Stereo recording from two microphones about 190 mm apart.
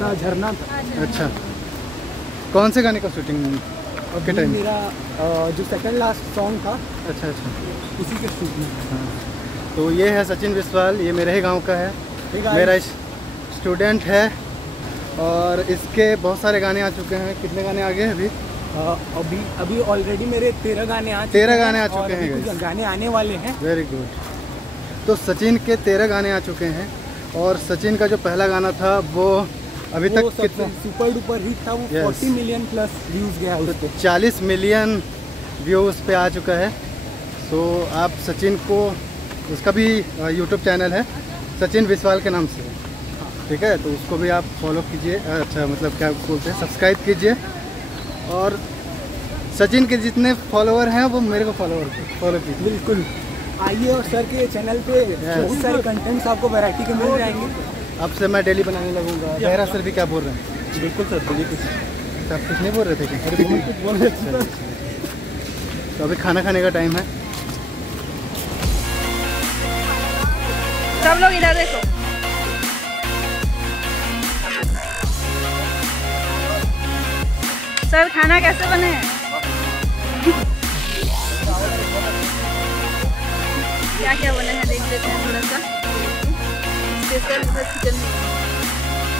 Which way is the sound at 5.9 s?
20° right (ahead or behind).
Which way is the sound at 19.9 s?
15° right (ahead or behind).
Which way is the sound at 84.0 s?
Centre (ahead or behind).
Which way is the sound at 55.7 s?
15° right (ahead or behind).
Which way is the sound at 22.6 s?
15° right (ahead or behind).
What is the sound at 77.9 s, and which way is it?
Speech, centre (ahead or behind).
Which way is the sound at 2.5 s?
Centre (ahead or behind).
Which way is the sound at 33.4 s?
15° right (ahead or behind).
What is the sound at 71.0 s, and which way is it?
Speech, centre (ahead or behind).